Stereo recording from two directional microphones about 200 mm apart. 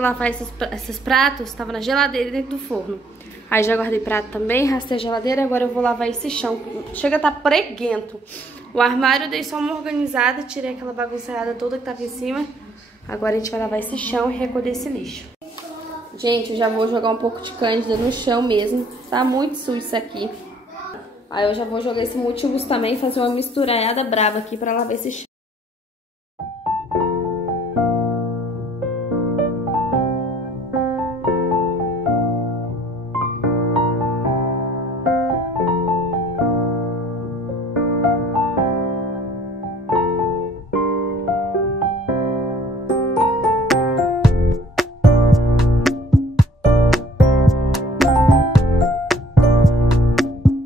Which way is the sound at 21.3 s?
25° left (ahead or behind).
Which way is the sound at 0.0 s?
5° left (ahead or behind).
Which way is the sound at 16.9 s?
20° right (ahead or behind).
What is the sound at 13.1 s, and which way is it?
A woman's voice, 15° left (ahead or behind).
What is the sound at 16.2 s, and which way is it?
A woman's voice, 20° right (ahead or behind).